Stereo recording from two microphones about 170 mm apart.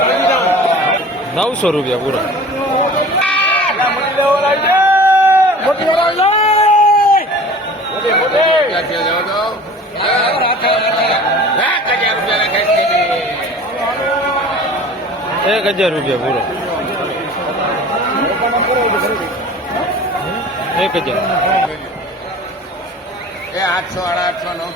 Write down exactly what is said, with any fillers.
નવસો રૂપિયા પૂરા. એક હજાર રૂપિયા પૂરો. એક હજાર આઠસો સાડા આઠસો નવ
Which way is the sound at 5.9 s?
35° left (ahead or behind).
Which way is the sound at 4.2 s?
10° right (ahead or behind).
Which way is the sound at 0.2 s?
15° left (ahead or behind).